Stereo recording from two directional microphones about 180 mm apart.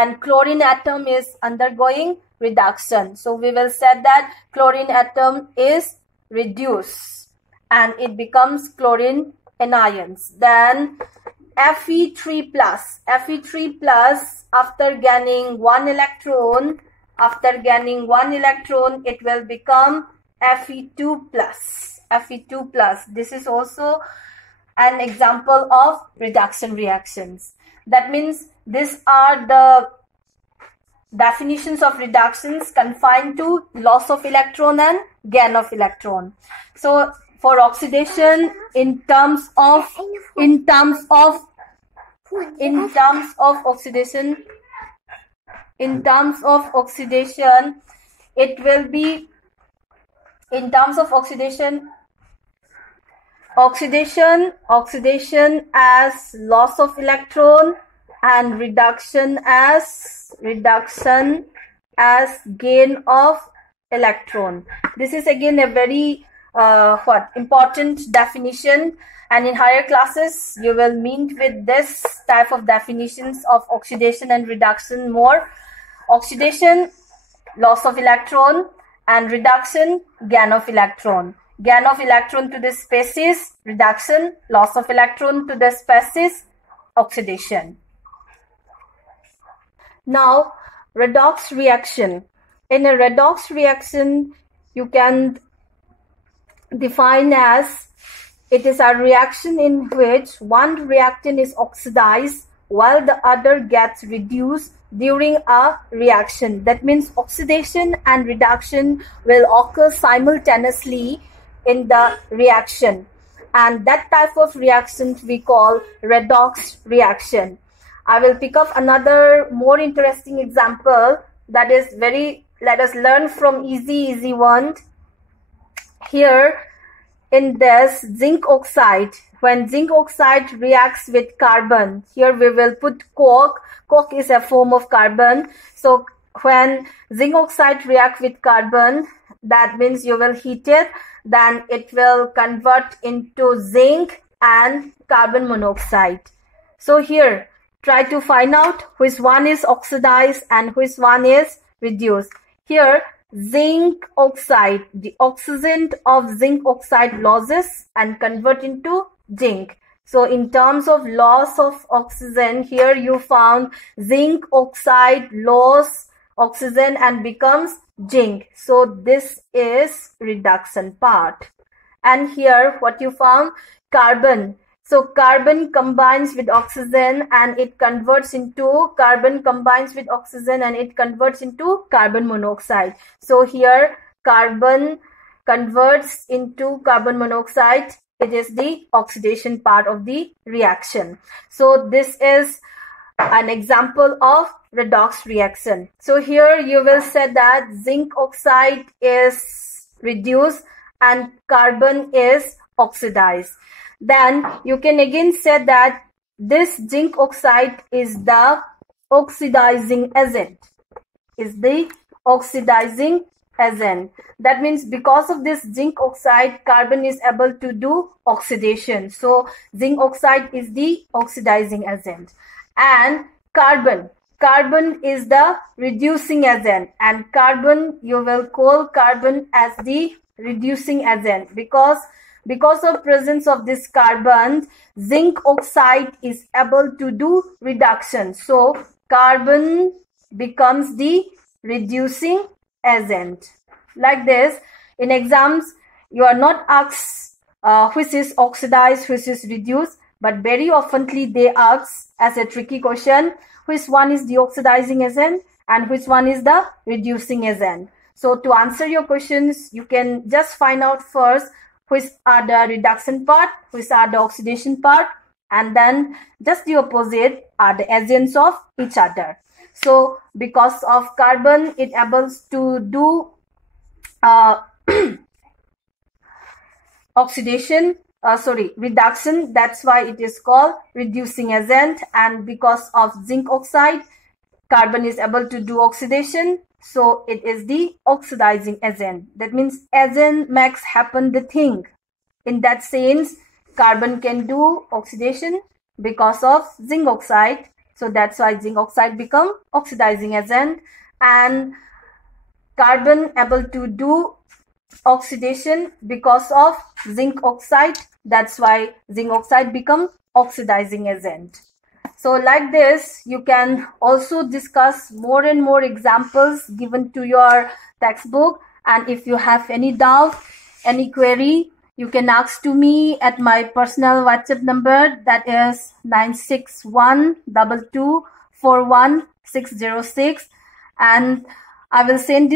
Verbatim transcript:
and chlorine atom is undergoing reduction. So we will say that chlorine atom is reduced and it becomes chlorine anions. Then F e three plus, F e three plus after gaining one electron, after gaining one electron, it will become F e two plus, F e two plus. This is also an example of reduction reactions. That means these are the definitions of reductions confined to loss of electron and gain of electron. So for oxidation in terms of in terms of in terms of oxidation in terms of oxidation it will be in terms of oxidation oxidation oxidation as loss of electron and reduction as reduction as gain of electron. This is again a very uh, what important definition, and in higher classes you will meet with this type of definitions of oxidation and reduction more. Oxidation, loss of electron, and reduction, gain of electron. Gain of electron to the species, reduction. Loss of electron to the species, oxidation. Now, redox reaction. In a redox reaction, you can define as it is a reaction in which one reactant is oxidized while the other gets reduced during a reaction. That means oxidation and reduction will occur simultaneously in the reaction, and that type of reaction we call redox reaction. I will pick up another more interesting example that is very, let us learn from easy easy one. Here in this zinc oxide, when zinc oxide reacts with carbon, here we will put coke. Coke is a form of carbon. So when zinc oxide reacts with carbon, that means you will heat it, then it will convert into zinc and carbon monoxide. So here try to find out which one is oxidized and which one is reduced. Here zinc oxide, the oxygen of zinc oxide loses and convert into zinc. So in terms of loss of oxygen, here you found zinc oxide loss oxygen and becomes zinc. So this is reduction part. And here what you found? Carbon. So carbon combines with oxygen and it converts into, carbon combines with oxygen and it converts into carbon monoxide. So here carbon converts into carbon monoxide. It is the oxidation part of the reaction. So this is an example of redox reaction. So here you will say that zinc oxide is reduced and carbon is oxidized. Then you can again say that this zinc oxide is the oxidizing agent, is the oxidizing agent. That means because of this zinc oxide, carbon is able to do oxidation. So zinc oxide is the oxidizing agent. And carbon, carbon is the reducing agent, and carbon, you will call carbon as the reducing agent because Because of presence of this carbon, zinc oxide is able to do reduction. So carbon becomes the reducing agent. Like this, in exams, you are not asked uh, which is oxidized, which is reduced, but very oftenly they ask as a tricky question, which one is the oxidizing agent and which one is the reducing agent. So to answer your questions, you can just find out first which are the reduction part, which are the oxidation part, and then just the opposite are the agents of each other. So because of carbon, it enables to do uh, oxidation, uh, sorry, reduction. That's why it is called reducing agent. And because of zinc oxide, carbon is able to do oxidation. So it is the oxidizing agent. That means agent makes happen the thing. In that sense, carbon can do oxidation because of zinc oxide. So that's why zinc oxide become oxidizing agent, and carbon able to do oxidation because of zinc oxide. That's why zinc oxide become oxidizing agent. So like this, you can also discuss more and more examples given to your textbook. And if you have any doubt, any query, you can ask to me at my personal WhatsApp number, that is nine six one two two four one six zero six, and I will send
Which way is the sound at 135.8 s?
20° left (ahead or behind).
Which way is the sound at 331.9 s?
15° left (ahead or behind).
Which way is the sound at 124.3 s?
20° left (ahead or behind).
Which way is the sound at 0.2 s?
20° left (ahead or behind).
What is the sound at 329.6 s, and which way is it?
Speech, 15° left (ahead or behind).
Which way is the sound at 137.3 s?
20° left (ahead or behind).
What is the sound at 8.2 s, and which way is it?
A woman's voice, 20° left (ahead or behind).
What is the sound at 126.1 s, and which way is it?
Speech, 20° left (ahead or behind).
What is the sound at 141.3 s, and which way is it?
Speech, 20° left (ahead or behind).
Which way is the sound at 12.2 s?
20° left (ahead or behind).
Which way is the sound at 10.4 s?
20° left (ahead or behind).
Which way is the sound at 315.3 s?
15° left (ahead or behind).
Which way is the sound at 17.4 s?
45° left (ahead or behind).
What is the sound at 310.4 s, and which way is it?
Speech, 15° left (ahead or behind).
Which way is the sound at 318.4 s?
20° left (ahead or behind).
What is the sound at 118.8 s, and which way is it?
Speech, 20° left (ahead or behind).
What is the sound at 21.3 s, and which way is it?
A woman's voice, 40° left (ahead or behind).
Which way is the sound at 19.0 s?
40° left (ahead or behind).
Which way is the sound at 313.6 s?
20° left (ahead or behind).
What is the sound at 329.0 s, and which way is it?
A woman's voice, centre (ahead or behind).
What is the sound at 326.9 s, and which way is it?
Speech, 15° left (ahead or behind).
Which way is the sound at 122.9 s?
Centre (ahead or behind).